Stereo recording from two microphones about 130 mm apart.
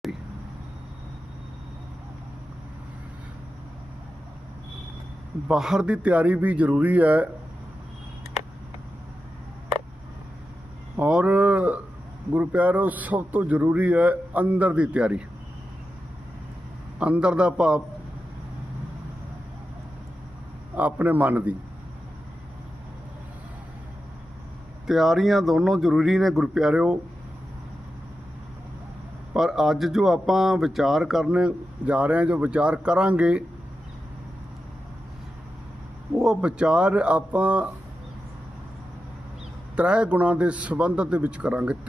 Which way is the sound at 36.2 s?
5° right (ahead or behind).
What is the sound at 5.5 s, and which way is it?
Speech, 5° right (ahead or behind).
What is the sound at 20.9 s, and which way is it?
A man's voice, 15° right (ahead or behind).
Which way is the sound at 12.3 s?
10° right (ahead or behind).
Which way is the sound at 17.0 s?
10° right (ahead or behind).